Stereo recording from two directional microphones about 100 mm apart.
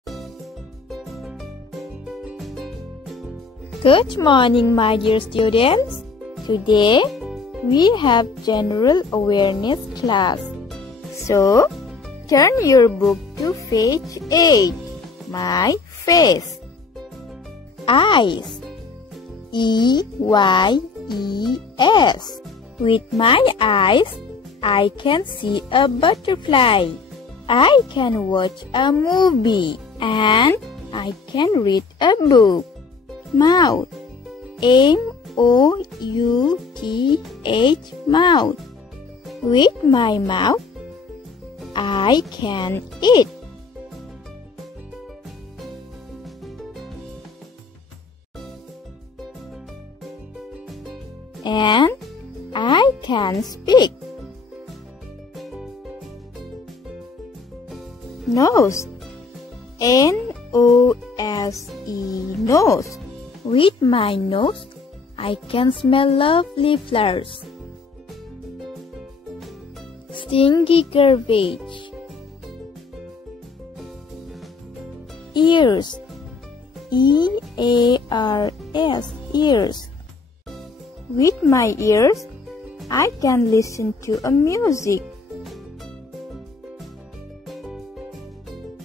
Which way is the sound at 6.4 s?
50° left (ahead or behind).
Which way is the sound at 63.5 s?
65° left (ahead or behind).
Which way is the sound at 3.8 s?
60° left (ahead or behind).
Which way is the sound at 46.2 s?
Centre (ahead or behind).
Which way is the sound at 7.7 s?
50° left (ahead or behind).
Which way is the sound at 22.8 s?
60° left (ahead or behind).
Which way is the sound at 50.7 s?
Centre (ahead or behind).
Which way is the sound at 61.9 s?
35° left (ahead or behind).